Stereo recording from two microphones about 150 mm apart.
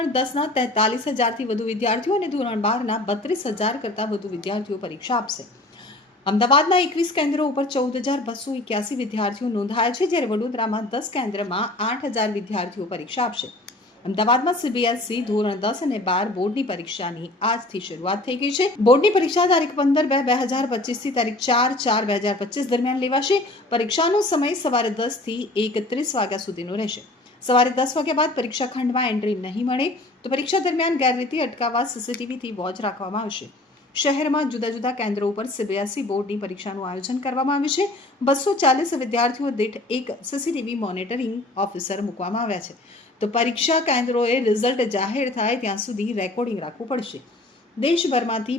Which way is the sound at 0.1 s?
35° left (ahead or behind).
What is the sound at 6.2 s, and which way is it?
A woman's voice, 35° left (ahead or behind).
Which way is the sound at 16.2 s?
35° left (ahead or behind).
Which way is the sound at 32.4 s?
35° left (ahead or behind).